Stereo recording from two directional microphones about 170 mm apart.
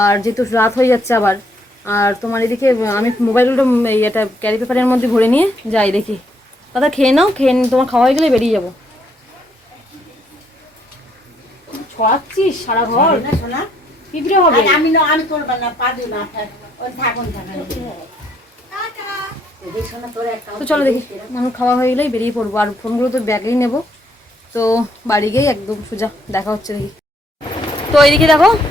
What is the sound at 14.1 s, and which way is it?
A woman's voice, 45° left (ahead or behind).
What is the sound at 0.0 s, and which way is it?
A woman's voice, 20° left (ahead or behind).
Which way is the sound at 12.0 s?
50° left (ahead or behind).